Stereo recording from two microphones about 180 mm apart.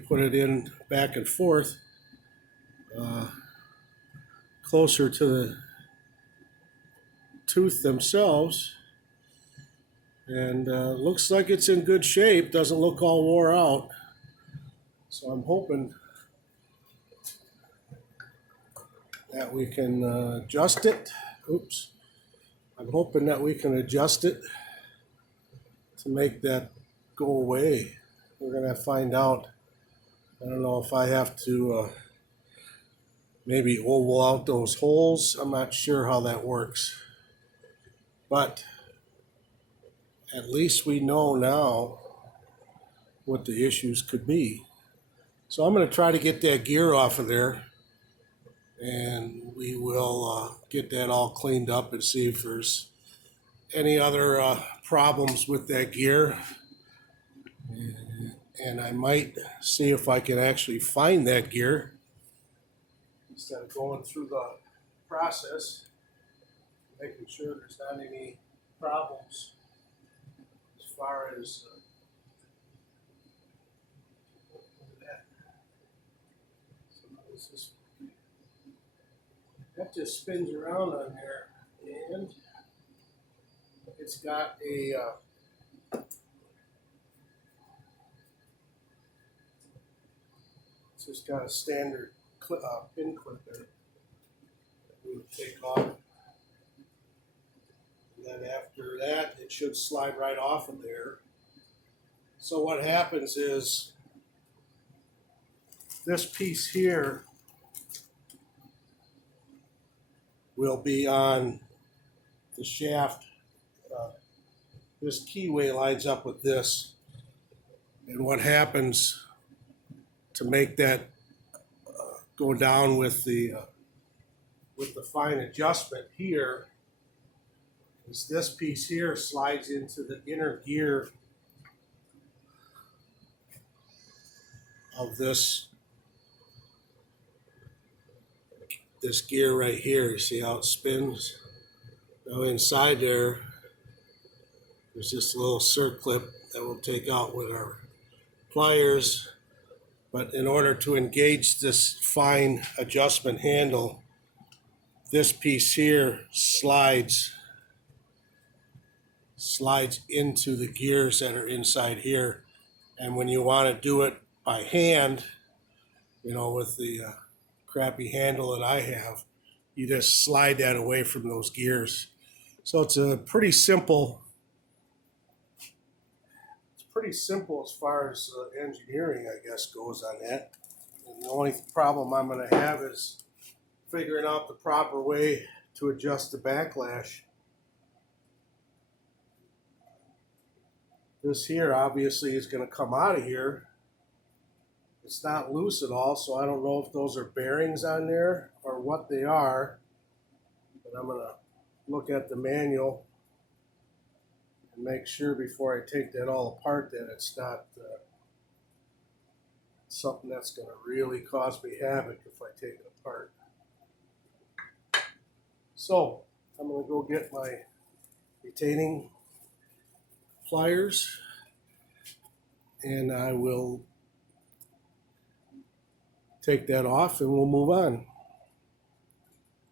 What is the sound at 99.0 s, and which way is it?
Speech, 35° right (ahead or behind).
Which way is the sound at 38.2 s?
20° right (ahead or behind).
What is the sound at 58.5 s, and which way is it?
Speech, 35° right (ahead or behind).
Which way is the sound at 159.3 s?
35° right (ahead or behind).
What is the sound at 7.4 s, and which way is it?
Speech, 50° right (ahead or behind).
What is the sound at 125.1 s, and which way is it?
Speech, 20° right (ahead or behind).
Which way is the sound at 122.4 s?
55° right (ahead or behind).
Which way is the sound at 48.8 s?
35° right (ahead or behind).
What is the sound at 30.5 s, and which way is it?
Speech, 20° right (ahead or behind).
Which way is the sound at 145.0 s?
30° right (ahead or behind).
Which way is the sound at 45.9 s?
30° right (ahead or behind).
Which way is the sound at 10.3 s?
50° right (ahead or behind).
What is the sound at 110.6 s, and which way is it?
Speech, 30° right (ahead or behind).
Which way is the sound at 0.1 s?
45° right (ahead or behind).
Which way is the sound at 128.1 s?
25° right (ahead or behind).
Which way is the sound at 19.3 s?
30° right (ahead or behind).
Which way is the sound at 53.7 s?
45° right (ahead or behind).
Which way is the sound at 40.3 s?
30° right (ahead or behind).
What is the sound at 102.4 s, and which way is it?
Speech, 35° right (ahead or behind).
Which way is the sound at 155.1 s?
45° right (ahead or behind).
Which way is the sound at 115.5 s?
25° right (ahead or behind).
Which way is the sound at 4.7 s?
55° right (ahead or behind).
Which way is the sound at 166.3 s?
35° right (ahead or behind).